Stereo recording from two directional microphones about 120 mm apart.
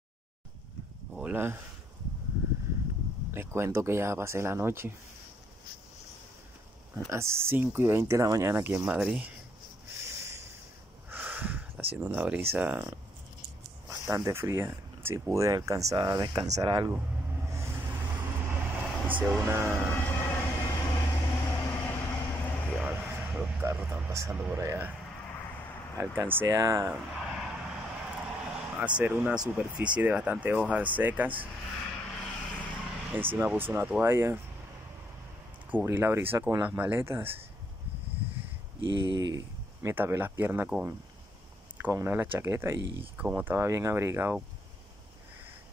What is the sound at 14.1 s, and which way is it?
Speech, 25° right (ahead or behind).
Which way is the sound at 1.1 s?
15° right (ahead or behind).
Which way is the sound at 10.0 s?
20° right (ahead or behind).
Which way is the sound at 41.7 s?
15° right (ahead or behind).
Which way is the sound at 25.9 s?
15° right (ahead or behind).